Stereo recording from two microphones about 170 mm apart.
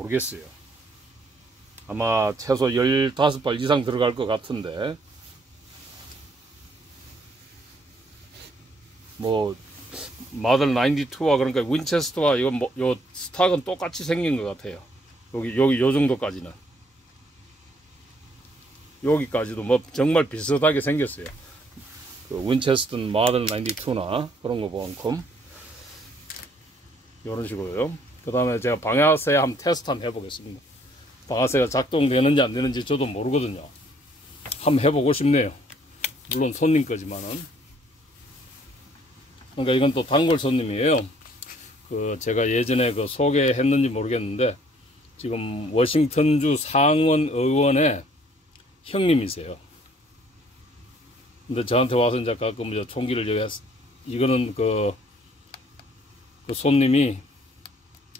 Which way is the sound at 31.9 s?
35° left (ahead or behind).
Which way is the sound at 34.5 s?
35° left (ahead or behind).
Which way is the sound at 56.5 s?
40° left (ahead or behind).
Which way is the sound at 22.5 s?
30° right (ahead or behind).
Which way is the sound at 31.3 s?
15° left (ahead or behind).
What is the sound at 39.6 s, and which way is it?
Speech, 30° left (ahead or behind).